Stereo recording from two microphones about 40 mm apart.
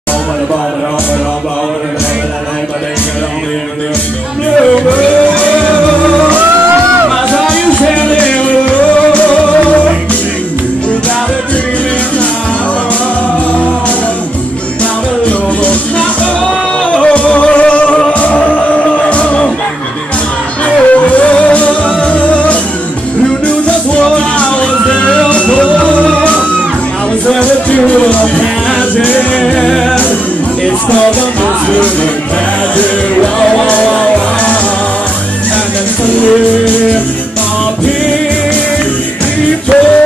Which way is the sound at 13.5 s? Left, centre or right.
Left.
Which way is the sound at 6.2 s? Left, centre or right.
Right.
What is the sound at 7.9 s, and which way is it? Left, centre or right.
Music, left.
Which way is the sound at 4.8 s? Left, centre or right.
Left.